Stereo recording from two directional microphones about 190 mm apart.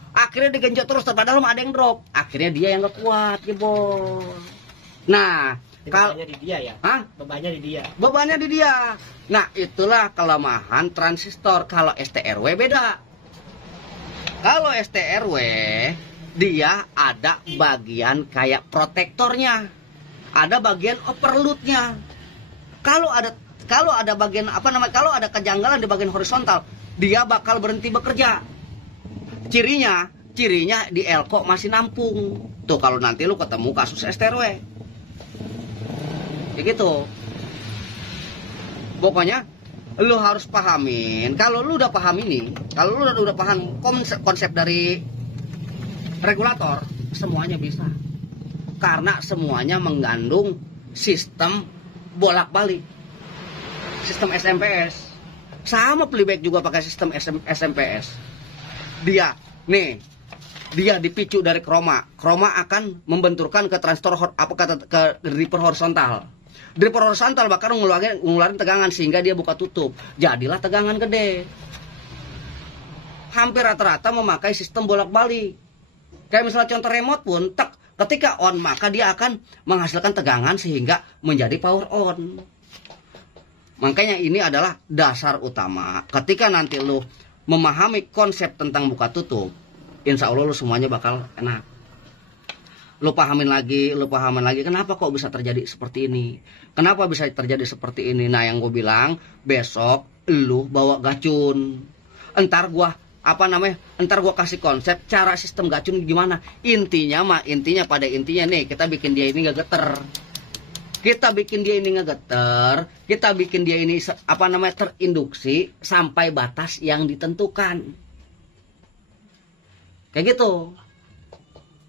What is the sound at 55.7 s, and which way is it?
Speech, 60° left (ahead or behind).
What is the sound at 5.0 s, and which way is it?
Speech, 55° left (ahead or behind).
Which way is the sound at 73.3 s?
65° left (ahead or behind).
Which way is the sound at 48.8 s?
60° left (ahead or behind).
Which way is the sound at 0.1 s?
60° left (ahead or behind).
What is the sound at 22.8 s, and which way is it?
A woman's voice, 50° left (ahead or behind).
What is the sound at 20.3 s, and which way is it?
Speech, 60° left (ahead or behind).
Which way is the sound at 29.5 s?
55° left (ahead or behind).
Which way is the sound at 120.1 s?
60° left (ahead or behind).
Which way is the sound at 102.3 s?
55° left (ahead or behind).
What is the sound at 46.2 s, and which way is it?
Speech, 60° left (ahead or behind).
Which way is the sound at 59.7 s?
60° left (ahead or behind).